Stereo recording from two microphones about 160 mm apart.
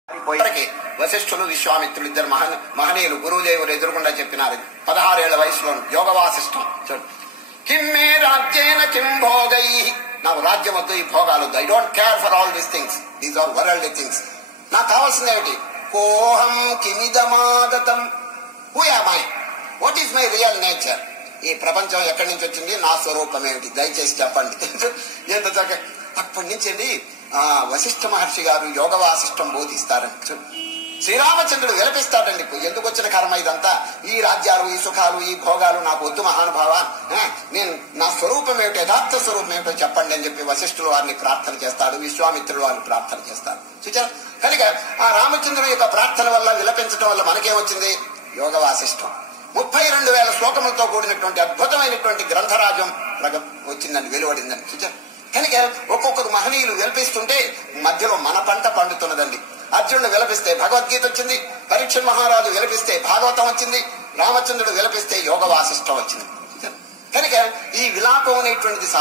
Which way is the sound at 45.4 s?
25° right (ahead or behind).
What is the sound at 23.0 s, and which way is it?
Speech, 25° right (ahead or behind).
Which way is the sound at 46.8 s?
25° right (ahead or behind).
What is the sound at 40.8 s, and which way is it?
Speech, 25° right (ahead or behind).